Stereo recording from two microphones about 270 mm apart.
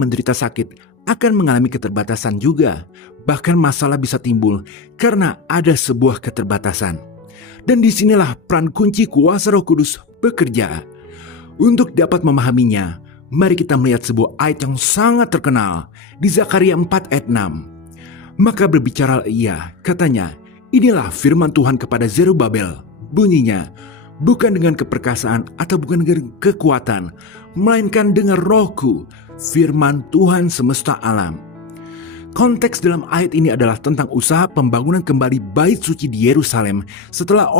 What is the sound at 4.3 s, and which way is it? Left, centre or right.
Speech, left.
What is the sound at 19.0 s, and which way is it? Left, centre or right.
Speech, left.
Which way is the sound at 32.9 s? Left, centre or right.
Left.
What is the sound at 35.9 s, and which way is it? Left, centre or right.
Speech, left.